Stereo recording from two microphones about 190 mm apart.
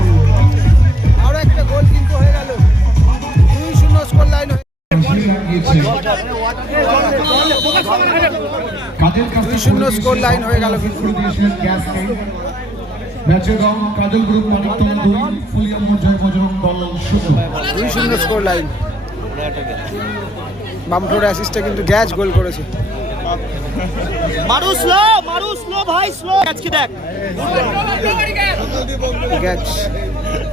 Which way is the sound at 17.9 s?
25° right (ahead or behind).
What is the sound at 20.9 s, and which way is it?
Speech, 5° left (ahead or behind).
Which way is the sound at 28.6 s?
40° right (ahead or behind).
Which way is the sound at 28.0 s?
35° right (ahead or behind).